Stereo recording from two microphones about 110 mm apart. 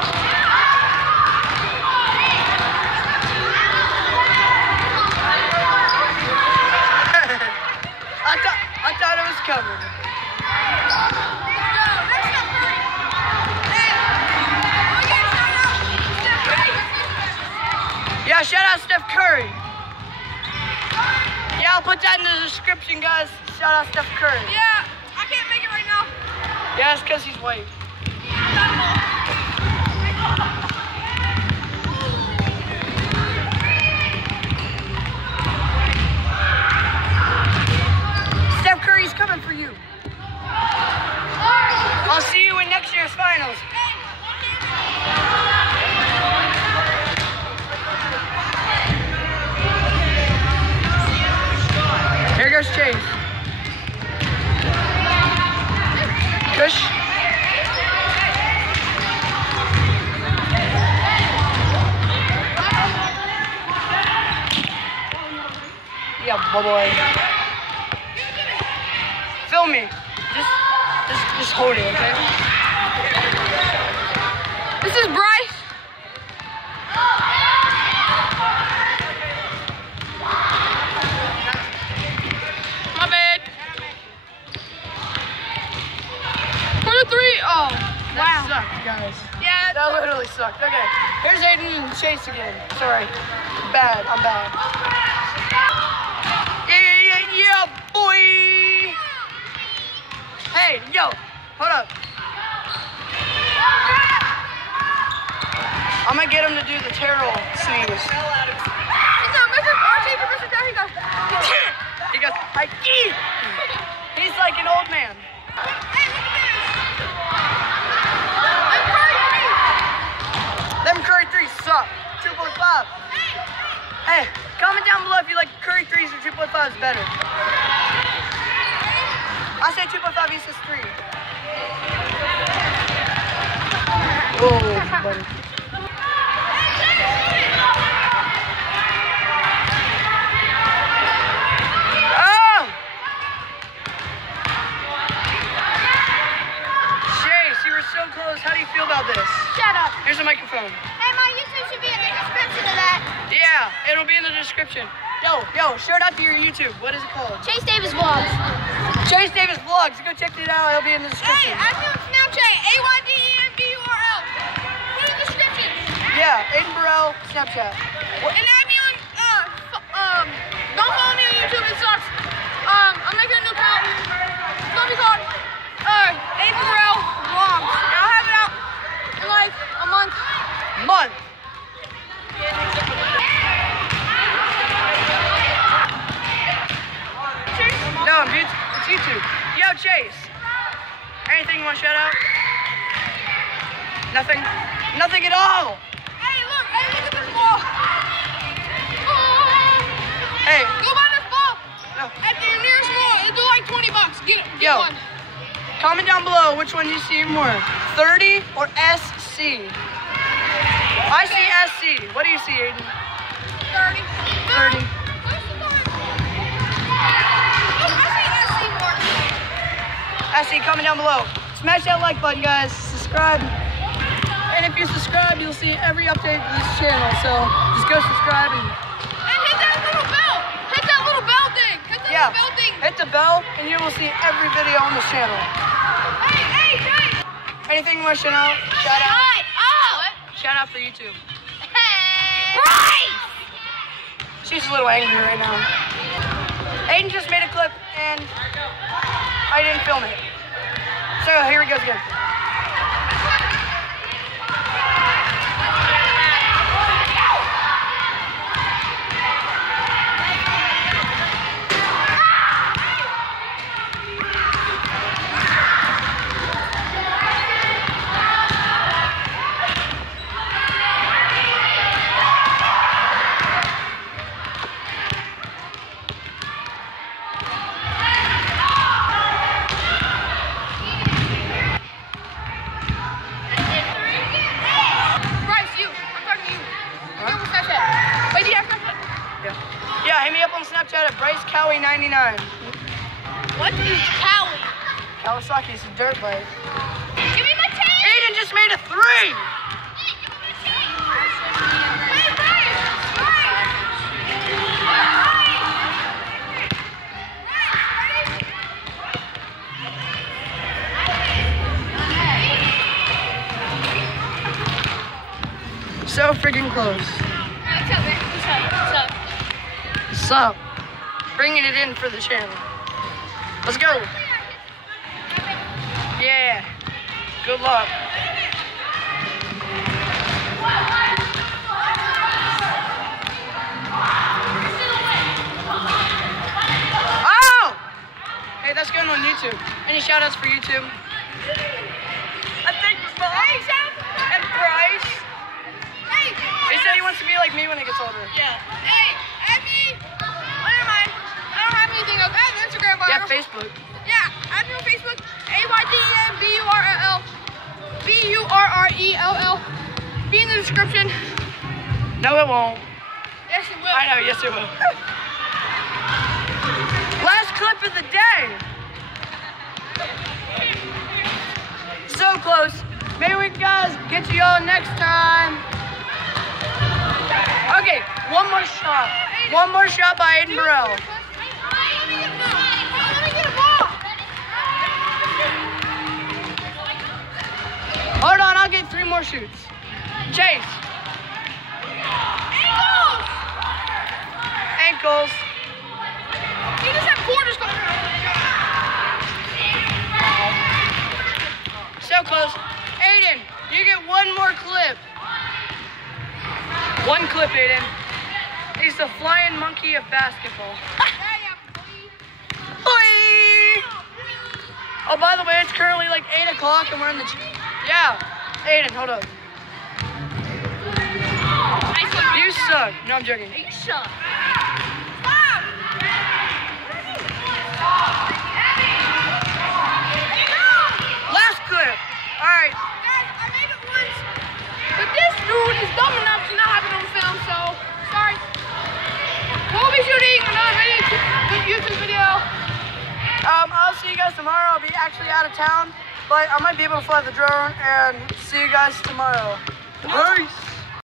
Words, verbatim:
I thought, I thought it was coming. Yeah, shout out Steph Curry. Yeah, I'll put that in the description, guys. Shout out Steph Curry. Yeah, I can't make it right now. Yeah, it's because he's white. Steph Curry's coming for you. I'll see you in next year's finals. Here goes Chase. Kush. Yeah, boy. Film me. Just, just, just hold it, okay? This is Bryce. My bad. For the three. Oh, that wow. sucked, guys. Yeah, that literally sucked. Okay, here's Aiden and Chase again. Sorry. Bad. I'm bad. Yeah, yeah, yeah, boy. Hey, yo, hold up. I'm gonna get him to do the Terrell sneeze. He goes, I eat. He's like an old man. Them Curry threes suck. two point five. Hey, comment down below if you like Curry threes or two point five is better. I say two point five, he says three. Oh, buddy. Oh! Chase, you were so close. How do you feel about this? Shut up. Here's a microphone. Hey, my YouTube should be in the description of that. Yeah, it'll be in the description. Yo, yo, shout out to your YouTube. What is it called? Chase Davis Vlogs. Chase Davis Vlogs. Go check it out. It'll be in the description. Hey, I do Snapchat. A Y D E N B U R L. Put in the description. Yeah, Aiden Burrell, Snapchat. What? And add me on, uh, um, don't follow me on YouTube. It sucks. Um, I'm making a new account. It's going to be called, uh, Aiden Burrell Vlogs. And I'll have it out in like a month. Month. No, it's YouTube. Yo, Chase. Anything you want to shout out? Nothing? Nothing at all. Hey, look. Hey, look at this ball. Oh. Hey. Go buy this ball. No. At the nearest mall. It'll do like twenty bucks. Get, get Yo, one. Comment down below which one you see more. thirty or S C? I see S C. What do you see, Aiden? thirty. thirty. I see, comment down below. Smash that like button, guys. Subscribe. And if you subscribe, you'll see every update to this channel. So just go subscribe and... And hit that little bell. Hit that little bell thing. Hit that yeah. little bell thing. Hit the bell, and you will see every video on this channel. Hey, hey, hey. Anything you want to shout out? Shout out. Oh. Shout out for YouTube. Bryce! She's a little angry right now. Aiden just made a clip and I didn't film it. So here he goes again. Yeah, hit me up on Snapchat at Bryce Cowie ninety-nine. What is Cowie? Kawasaki is a dirt bike. Give me my tape! Aiden just made a three! Hey, Bryce! Bryce! Bryce! So freaking close. What's up, man? What's up? What's up? What's up? Bringing it in for the channel. Let's go. Yeah. Good luck. Oh! Hey, that's going on YouTube. Any shout outs for YouTube? I think Bryce and Bryce. He said he wants to be like me when he gets older. Yeah. Hey, Abby. Oh, never mind. I don't have anything else. I have Instagram. But yeah, Facebook. Yeah, I have no Facebook. A Y D E N B U R L. B U R R E L L. Be in the description. No, it won't. Yes, it will. I know. Yes, it will. Last clip of the day. So close. Maybe we guys get to y'all next time. Okay, one more shot. One more shot by Aiden Burrell. Hold on, I'll get three more shoots. Chase. Ankles. Ankles. He just had quarters going. So close. Aiden, you get one more clip. One clip, Aiden. He's the flying monkey of basketball. Oh, by the way, it's currently like eight o'clock and we're in the gym. Yeah. Aiden, hold up. You suck. No, I'm joking. You suck. Stop. Last clip. All right. Guys, I made it once. But this dude is dumb enough to not have it on film, so sorry. We'll be shooting another video, YouTube video. Um, I'll see you guys tomorrow. I'll be actually out of town, but I might be able to fly the drone and see you guys tomorrow. Peace.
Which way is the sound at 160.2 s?
20° left (ahead or behind).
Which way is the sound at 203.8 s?
75° left (ahead or behind).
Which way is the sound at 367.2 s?
25° left (ahead or behind).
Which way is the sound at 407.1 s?
45° left (ahead or behind).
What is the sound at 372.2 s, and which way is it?
Speech, 25° left (ahead or behind).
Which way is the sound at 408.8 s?
25° left (ahead or behind).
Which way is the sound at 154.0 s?
50° left (ahead or behind).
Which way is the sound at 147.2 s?
35° left (ahead or behind).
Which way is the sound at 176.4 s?
15° left (ahead or behind).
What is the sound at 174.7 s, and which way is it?
Run, 35° left (ahead or behind).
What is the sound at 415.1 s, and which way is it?
Speech, 15° left (ahead or behind).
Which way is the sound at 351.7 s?
35° left (ahead or behind).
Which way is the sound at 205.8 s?
Centre (ahead or behind).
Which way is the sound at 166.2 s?
30° left (ahead or behind).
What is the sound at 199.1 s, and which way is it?
Music, 45° left (ahead or behind).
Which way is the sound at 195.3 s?
35° left (ahead or behind).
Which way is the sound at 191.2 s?
15° left (ahead or behind).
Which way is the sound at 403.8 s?
40° left (ahead or behind).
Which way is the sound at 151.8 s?
5° left (ahead or behind).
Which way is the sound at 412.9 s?
45° left (ahead or behind).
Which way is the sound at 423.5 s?
20° left (ahead or behind).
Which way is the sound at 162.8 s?
30° left (ahead or behind).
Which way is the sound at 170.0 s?
15° left (ahead or behind).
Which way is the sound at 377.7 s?
Centre (ahead or behind).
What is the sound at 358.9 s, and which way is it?
Speech, 45° left (ahead or behind).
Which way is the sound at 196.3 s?
20° left (ahead or behind).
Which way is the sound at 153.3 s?
35° left (ahead or behind).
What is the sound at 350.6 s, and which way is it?
Run, 10° left (ahead or behind).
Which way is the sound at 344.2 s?
30° left (ahead or behind).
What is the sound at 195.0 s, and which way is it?
A man's voice, 25° left (ahead or behind).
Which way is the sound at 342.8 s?
20° left (ahead or behind).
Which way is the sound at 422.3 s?
20° left (ahead or behind).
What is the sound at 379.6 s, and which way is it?
Speech, 30° left (ahead or behind).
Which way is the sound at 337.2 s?
Centre (ahead or behind).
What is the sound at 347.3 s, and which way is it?
A man's voice, 35° left (ahead or behind).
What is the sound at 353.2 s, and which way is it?
Speech, 25° left (ahead or behind).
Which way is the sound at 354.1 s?
Centre (ahead or behind).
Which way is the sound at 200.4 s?
5° right (ahead or behind).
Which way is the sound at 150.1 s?
35° left (ahead or behind).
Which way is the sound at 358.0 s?
25° left (ahead or behind).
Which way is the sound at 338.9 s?
60° left (ahead or behind).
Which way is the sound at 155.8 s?
25° left (ahead or behind).